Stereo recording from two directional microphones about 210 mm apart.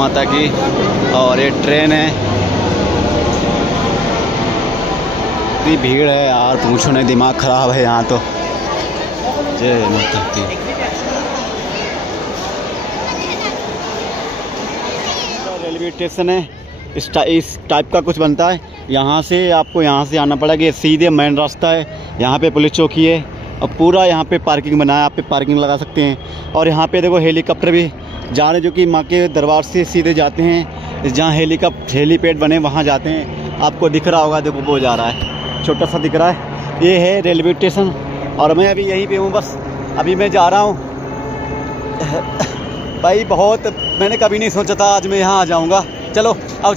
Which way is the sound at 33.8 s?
10° right (ahead or behind).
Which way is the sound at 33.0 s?
30° right (ahead or behind).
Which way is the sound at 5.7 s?
15° left (ahead or behind).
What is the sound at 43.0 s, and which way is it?
Speech, 10° left (ahead or behind).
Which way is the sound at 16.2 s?
10° right (ahead or behind).